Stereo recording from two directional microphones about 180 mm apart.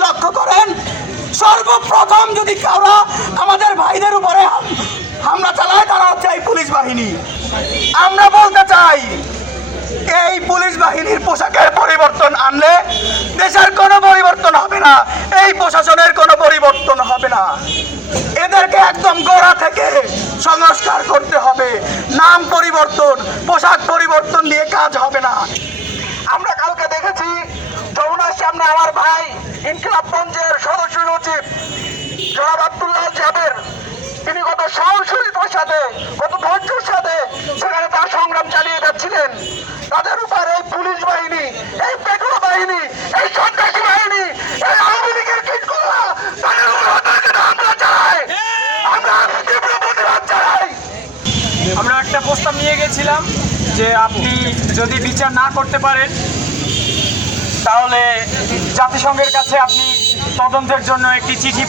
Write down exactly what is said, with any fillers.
লক্ষ্য করেন, সর্বপ্রথম যদি কারা আমাদের ভাইদের উপরে হামলা চালায় তারা হচ্ছে এই পুলিশ বাহিনী। আমরা বলতে চাই এই পুলিশ বাহিনীর পোশাকের পরিবর্তন আনলে দেশের কোনো পরিবর্তন হবে না, এই প্রশাসনের কোনো পরিবর্তন হবে না। এদেরকে একদম গোড়া থেকে সংস্কার করতে হবে। নাম পরিবর্তন, পোশাক পরিবর্তন দিয়ে কাজ হবে না। আমরা কালকে দেখেছি যমুনার সামনে আমার ভাই ইনকিলাব মঞ্চের সদস্য সচিব জনাব আব্দুল্লাহ জাবের, তিনি কত সাহসিকতার সাথে কত ধৈর্যের সাথে সেখানে তার সংগ্রাম চালিয়ে যাচ্ছিলেন। তাদের উপর এই পুলিশ বাহিনী, এই পেট্রোল বাহিনী, এই সন্ত্রাসী বাহিনী, এই আওয়ামী লীগের কিটগুলো তাদের উপর হামলা চালায়। আমরা তীব্র প্রতিবাদ জানাই। আমরা একটা প্রস্তাব নিয়ে গেছিলাম যে আপনি যদি বিচার না করতে পারেন তাহলে জাতিসংঘের কাছে আপনি তদন্তের জন্য একটি চিঠি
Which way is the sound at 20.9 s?
5° right (ahead or behind).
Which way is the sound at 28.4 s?
20° left (ahead or behind).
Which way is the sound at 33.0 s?
20° left (ahead or behind).